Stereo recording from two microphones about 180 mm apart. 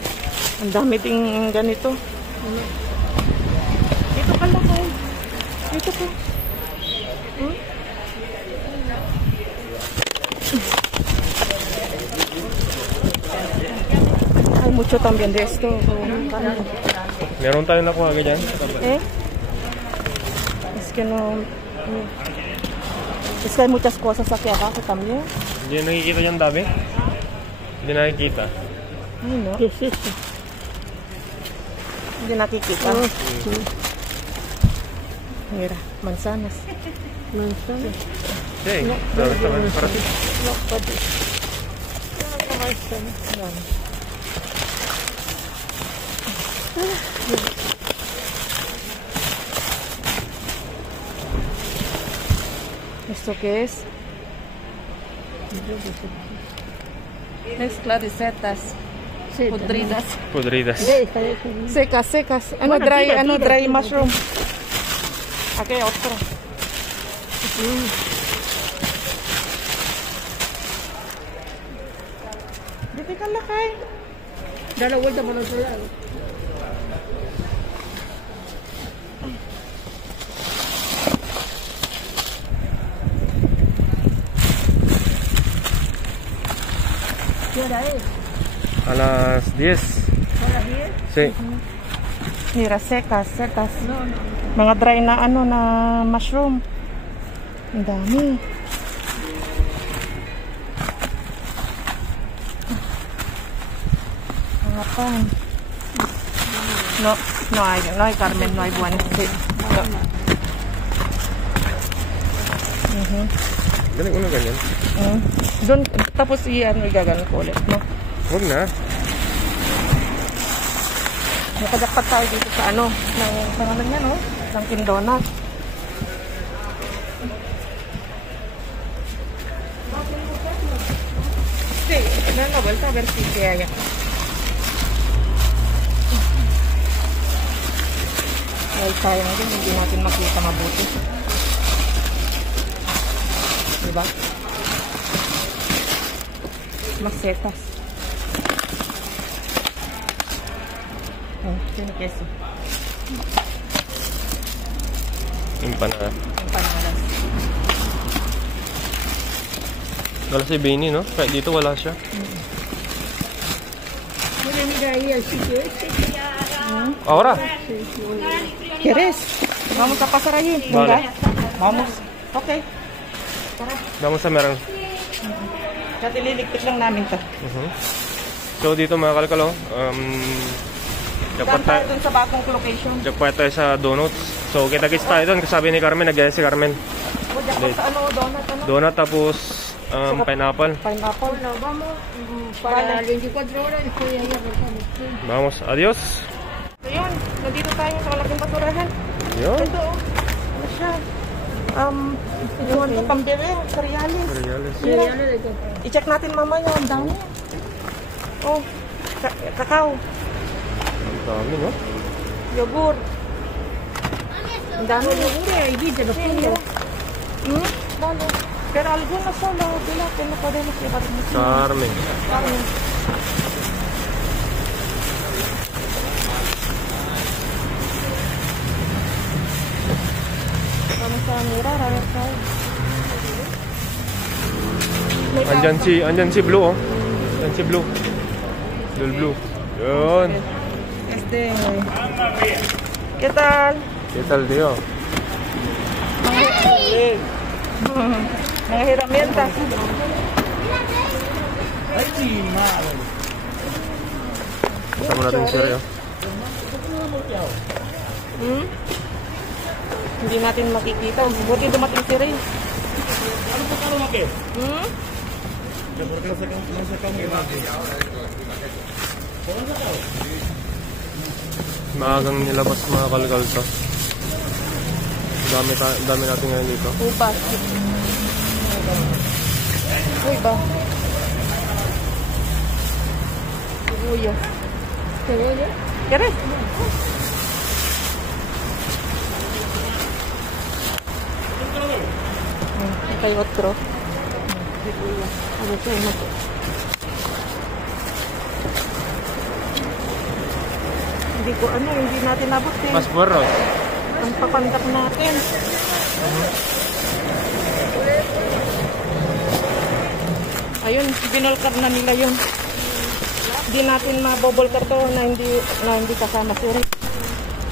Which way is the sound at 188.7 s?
15° left (ahead or behind).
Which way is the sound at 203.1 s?
25° left (ahead or behind).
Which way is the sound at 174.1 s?
15° left (ahead or behind).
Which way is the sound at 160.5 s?
Centre (ahead or behind).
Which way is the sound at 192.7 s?
25° right (ahead or behind).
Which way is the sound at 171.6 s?
40° right (ahead or behind).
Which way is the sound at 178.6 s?
10° left (ahead or behind).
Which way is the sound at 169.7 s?
35° right (ahead or behind).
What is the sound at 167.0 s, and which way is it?
Speech, centre (ahead or behind).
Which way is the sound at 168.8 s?
55° right (ahead or behind).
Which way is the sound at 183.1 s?
5° left (ahead or behind).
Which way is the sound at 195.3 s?
10° left (ahead or behind).